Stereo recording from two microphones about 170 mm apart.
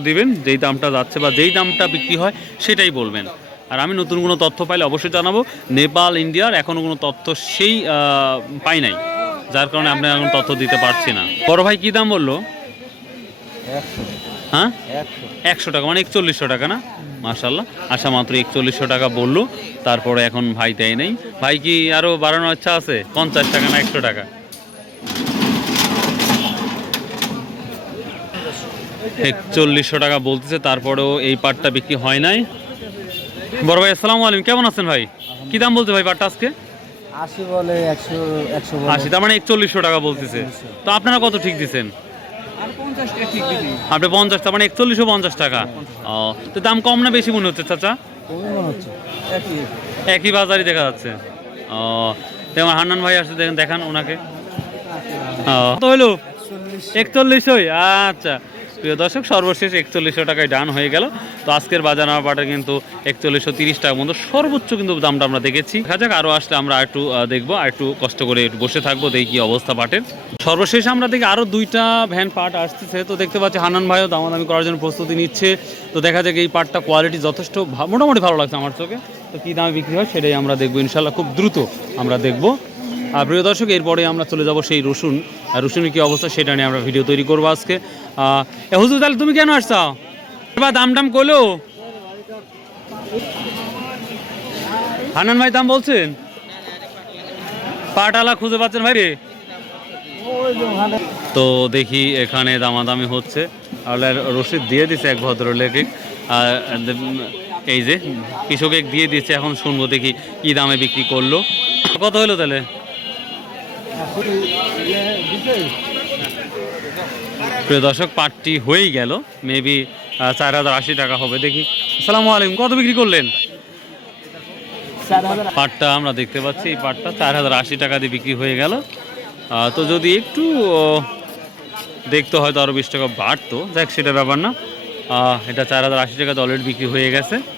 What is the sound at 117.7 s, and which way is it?
A man's voice, 5° right (ahead or behind).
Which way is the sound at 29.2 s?
5° right (ahead or behind).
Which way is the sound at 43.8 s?
10° right (ahead or behind).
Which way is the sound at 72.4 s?
20° left (ahead or behind).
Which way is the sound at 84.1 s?
20° right (ahead or behind).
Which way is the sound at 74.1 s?
15° left (ahead or behind).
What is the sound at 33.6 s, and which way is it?
A man's voice, 10° right (ahead or behind).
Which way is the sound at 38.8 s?
20° right (ahead or behind).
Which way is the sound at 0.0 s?
10° right (ahead or behind).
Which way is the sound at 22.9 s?
10° right (ahead or behind).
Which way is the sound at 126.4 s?
15° right (ahead or behind).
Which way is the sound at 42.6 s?
60° right (ahead or behind).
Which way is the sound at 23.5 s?
10° left (ahead or behind).